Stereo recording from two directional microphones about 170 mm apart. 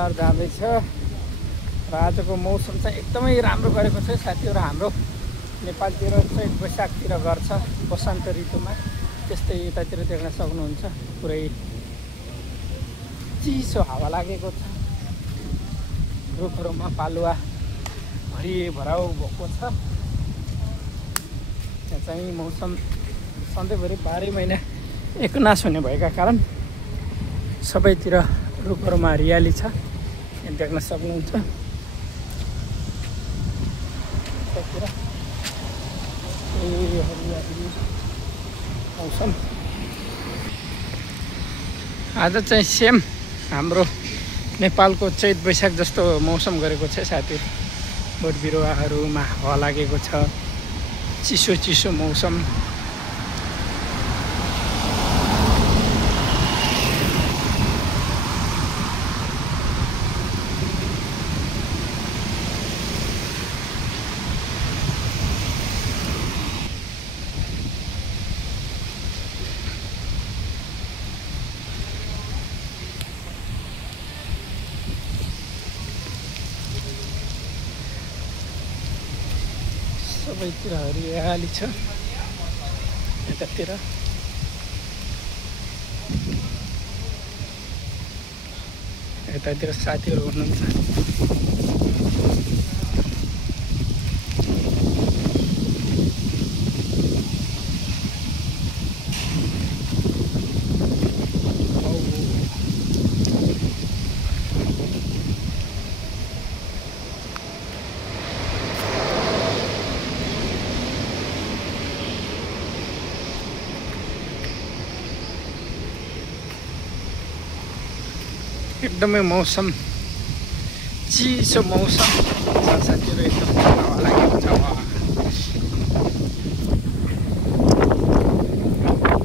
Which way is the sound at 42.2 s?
5° left (ahead or behind).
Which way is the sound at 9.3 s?
5° left (ahead or behind).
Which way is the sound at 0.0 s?
15° left (ahead or behind).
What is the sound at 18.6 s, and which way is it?
Speech, 10° left (ahead or behind).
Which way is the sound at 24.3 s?
60° left (ahead or behind).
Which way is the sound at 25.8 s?
25° right (ahead or behind).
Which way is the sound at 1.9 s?
15° left (ahead or behind).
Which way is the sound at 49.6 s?
10° left (ahead or behind).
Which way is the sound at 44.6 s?
20° left (ahead or behind).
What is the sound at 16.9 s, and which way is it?
Speech, 10° left (ahead or behind).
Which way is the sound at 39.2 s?
50° left (ahead or behind).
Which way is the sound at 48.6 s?
5° right (ahead or behind).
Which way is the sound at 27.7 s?
20° right (ahead or behind).